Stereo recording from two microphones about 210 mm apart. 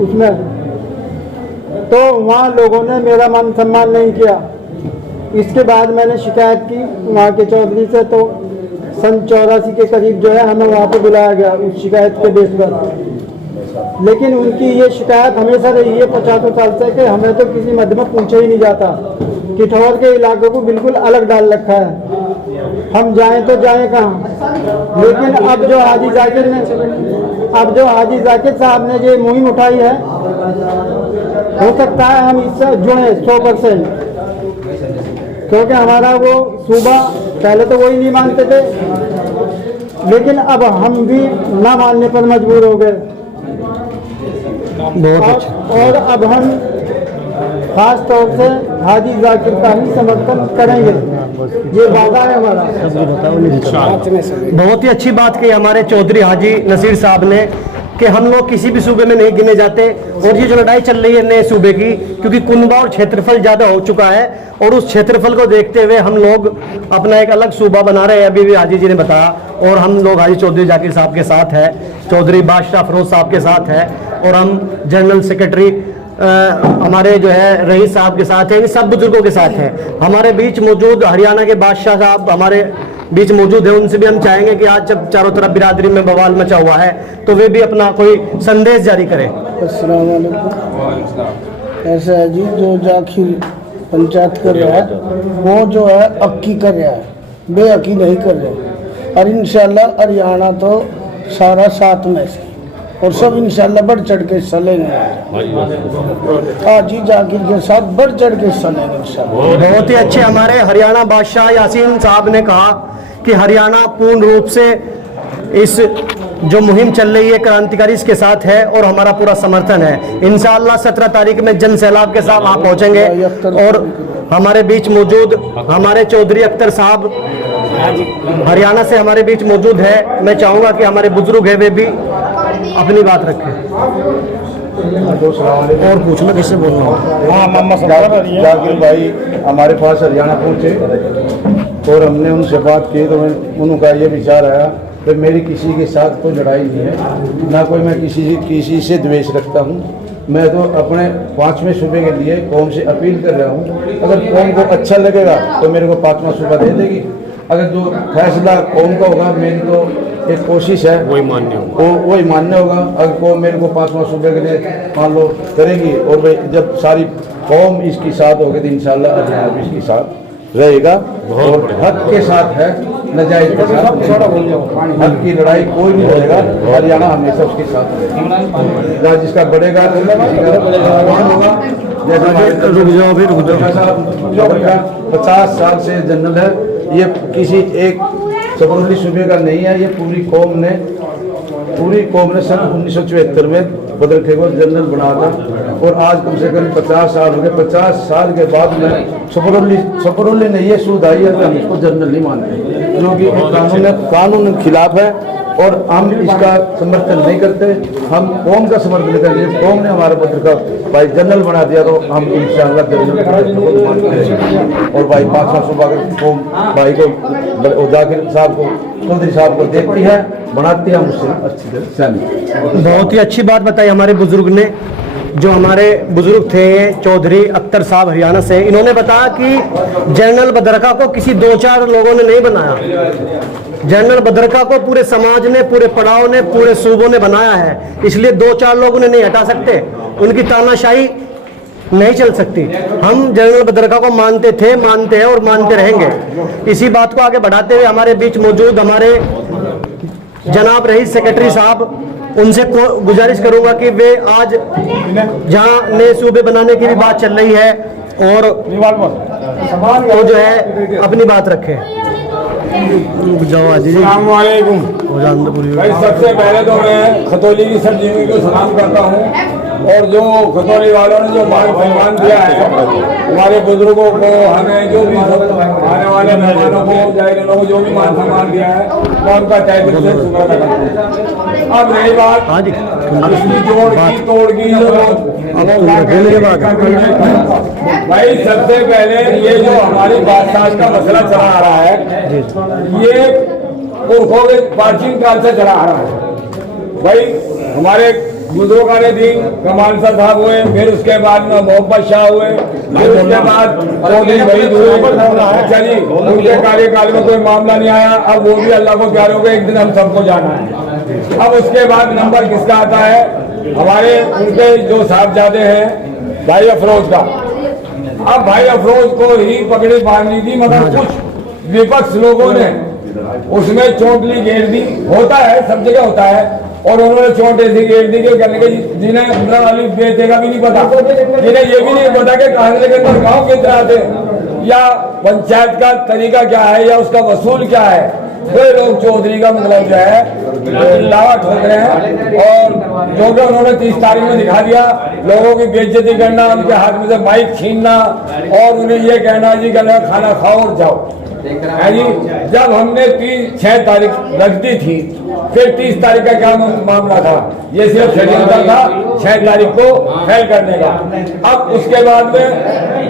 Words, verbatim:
उसमें तो वहाँ लोगों ने मेरा मान सम्मान नहीं किया। इसके बाद मैंने शिकायत की वहाँ के चौधरी से, तो सन चौरासी के करीब जो है हमें वहाँ पे बुलाया गया उस शिकायत के बेस पर। लेकिन उनकी ये शिकायत हमेशा रही है पचासों साल से कि हमें तो किसी मध्य में पूछा ही नहीं जाता, किठौर के इलाके को बिल्कुल अलग डाल रखा है, हम जाएं तो जाएं कहाँ। लेकिन अब जो हाजी जाकिर ने अब जो हाजी जाकिर साहब ने जो मुहिम उठाई है, हो सकता है हम इससे जुड़े सौ परसेंट, क्योंकि हमारा वो सूबा पहले तो वही नहीं मानते थे, लेकिन अब हम भी ना मानने पर मजबूर हो गए। और, और अब हम खास तौर से हाजी जाकिर का ही समर्थन करेंगे, ये वादा है हमारा। बहुत ही अच्छी बात की हमारे चौधरी हाजी नसीर साहब ने कि हम लोग किसी भी सूबे में नहीं गिने जाते, और ये जो लड़ाई चल रही है नए सूबे की, क्योंकि कुनबा और क्षेत्रफल ज़्यादा हो चुका है, और उस क्षेत्रफल को देखते हुए हम लोग अपना एक अलग सूबा बना रहे हैं, अभी भी हाजी जी ने बताया। और हम लोग हाजी चौधरी जाकिर साहब के साथ है, चौधरी बादशाह फरोज साहब के साथ है, और हम जनरल सेक्रेटरी हमारे जो है रईस साहब के साथ है, इन सब बुजुर्गों के साथ है। हमारे बीच मौजूद हरियाणा के बादशाह साहब हमारे बीच मौजूद है, उनसे भी हम चाहेंगे कि आज जब चारों तरफ बिरादरी में बवाल मचा हुआ है तो वे भी अपना कोई संदेश जारी करें। अस्सलाम वालेकुम। ऐसा है जी, जो जाकिर पंचायत कर रहा है वो जो है अक्की कर रहा है, बेअक्की नहीं कर रहे। और इंशाल्लाह हरियाणा तो सारा साथ में से, और सब इंशाल्लाह बढ़ चढ़ के हिस्सा लेंगे। हाजी जाकिर के साथ बढ़ चढ़ के हिस्सा लेंगे इंशाल्लाह। बहुत ही अच्छे हमारे हरियाणा बादशाह यासीन साहब ने कहा कि हरियाणा पूर्ण रूप से इस जो मुहिम चल रही है क्रांतिकारी इसके साथ है, और हमारा पूरा समर्थन है। इंशाअल्लाह सत्रह तारीख में जन सैलाब के साथ आप पहुंचेंगे, और हमारे बीच मौजूद हमारे चौधरी अख्तर साहब हरियाणा से हमारे बीच मौजूद है। मैं चाहूँगा कि हमारे बुजुर्ग है वे भी अपनी बात रखें। और पूछना किससे बोलना हो? जाकिर भाई हमारे पास हरियाणा पहुँचे और हमने उनसे बात की, तो उनका ये विचार आया कि मेरी किसी के साथ कोई लड़ाई नहीं है, ना कोई मैं किसी किसी से द्वेष रखता हूँ। मैं तो अपने पाँचवें सूबे के लिए कौम से अपील कर रहा हूँ, अगर कौम को अच्छा लगेगा तो मेरे को पाँचवा सूबा दे देगी, अगर जो फैसला कौम का होगा मेरी तो एक कोशिश है वही मान्य होगा, वो वही मान्य होगा। अगर कौम मेरे को पाँचवा सूबे के लिए मान लो करेगी, और भाई जब सारी कौम इसके साथ होगी तो इंशाल्लाह हरियाणा भी इसके साथ रहेगा, और हक के साथ है, नजायज के साथ हक की लड़ाई कोई नहीं लड़ेगा। हरियाणा हमेशा उसके साथ रहेगा, जिसका बढ़ेगा होगा। जैसा रुक जाओ भी रुक जाओ पचास साल से जनरल है, ये किसी एक सबरुली सूबे का नहीं है, ये पूरी कौम ने पूरी कौम ने सन उन्नीस सौ चौहत्तर में बदरखे को जनरल बना था और आज कम से कम पचास साल हो गए। पचास साल के बाद में सफरुल्ली सफरुल्ली ने ये सूद आई है कि हम इसको जनरल नहीं मानते, क्योंकि कानून कानून के खिलाफ है और हम इसका समर्थन नहीं करते। हम कौम का समर्थन करेंगे। कौम ने हमारे पुत्र का भाई जनरल बना दिया तो हम इंशाअल्लाह जनरल को मानते हैं। और भाई पाँच सौ सुबह कौम भाई को जाकिर साहब को चौधरी साहब को देखती है, बनाती है, हम उससे अच्छी तरह सहमत। बहुत ही अच्छी बात बताई हमारे बुजुर्ग ने। जो हमारे बुजुर्ग थे चौधरी अख्तर साहब हरियाणा से, इन्होंने बताया कि जनरल बदरखा को किसी दो चार लोगों ने नहीं बनाया, जनरल बदरखा को पूरे समाज ने, पूरे पड़ाव ने, पूरे सूबों ने बनाया है। इसलिए दो चार लोग उन्हें नहीं हटा सकते, उनकी तानाशाही नहीं चल सकती। हम जनरल बदरखा को मानते थे, मानते हैं और मानते रहेंगे। इसी बात को आगे बढ़ाते हुए हमारे बीच मौजूद हमारे जनाब रईस सेक्रेटरी साहब, उनसे गुजारिश करूंगा कि वे आज जहां नए सूबे बनाने की भी बात चल रही है और वो जो है अपनी बात रखें। भाई सबसे पहले तो मैं खतौली की सब जीवी को सलाम करता हूँ और जो खतौली वालों ने जो मान सम्मान दिया है हमारे बुजुर्गों को, हमें जो भी आने वाले मेहमानों को, जायरीनों को जो भी मान सम्मान दिया है मैं उनका तहे दिल से शुक्र अदा करता हूँ। अब रही बात इसकी जोड़ की तोड़ की भाई, सबसे पहले ये जो हमारी बादशाह का मसला चला आ रहा है ये पुरखों के प्राचीन काल से चला आ रहा है। भाई हमारे बुजुर्गों ने दिन कमान साहब हुए, फिर उसके बाद में मोहम्मद शाह हुए, फिर उसके बाद चौधरी वहीद हुए। अच्छा जी, उनके कार्यकाल में कोई मामला नहीं आया, अब वो भी अल्लाह को प्यारे हो गए, एक दिन हम सबको जाना है। अब उसके बाद नंबर किसका आता है? हमारे उनके जो साहबजादे हैं भाई अफरोज का। अब भाई अफरोज को ही पकड़ी बांधी थी, मगर कुछ विपक्ष लोगों ने उसमें चोटली घेर दी। होता है, सब जगह होता है। और उन्होंने चोट ऐसी घेर दी कि कहने के जिन्हें अली बेटे का भी नहीं पता, जिन्हें ये भी नहीं पता कि कांगड़े के अंदर गाँव कितने आते हैं या पंचायत का तरीका क्या है या उसका वसूल क्या है। वे लोग चौधरी का मतलब जो है लावा ठोक रहे हैं और जो कि उन्होंने तीस तारीख में दिखा दिया, लोगों की बेइज्जती करना, उनके हाथ में से माइक छीनना और उन्हें ये कहना जी कहना खाना खाओ और जाओ है जी। जब हमने तीस छह तारीख रख दी थी, फिर तीस तारीख का क्या मामला था? ये सिर्फ षड्यंत्र था छह तारीख को फैल करने का। अब उसके बाद में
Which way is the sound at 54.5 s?
60° right (ahead or behind).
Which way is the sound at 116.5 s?
65° right (ahead or behind).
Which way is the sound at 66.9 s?
50° right (ahead or behind).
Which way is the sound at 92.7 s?
30° right (ahead or behind).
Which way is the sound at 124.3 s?
60° right (ahead or behind).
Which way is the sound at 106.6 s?
30° right (ahead or behind).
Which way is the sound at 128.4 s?
60° right (ahead or behind).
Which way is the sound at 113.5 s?
65° right (ahead or behind).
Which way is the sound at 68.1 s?
60° right (ahead or behind).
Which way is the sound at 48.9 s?
35° right (ahead or behind).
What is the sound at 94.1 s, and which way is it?
A man's voice, 30° right (ahead or behind).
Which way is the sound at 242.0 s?
60° right (ahead or behind).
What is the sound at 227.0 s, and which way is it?
A man's voice, 70° right (ahead or behind).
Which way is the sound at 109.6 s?
70° right (ahead or behind).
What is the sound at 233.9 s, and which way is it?
A man's voice, 60° right (ahead or behind).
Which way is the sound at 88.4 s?
65° right (ahead or behind).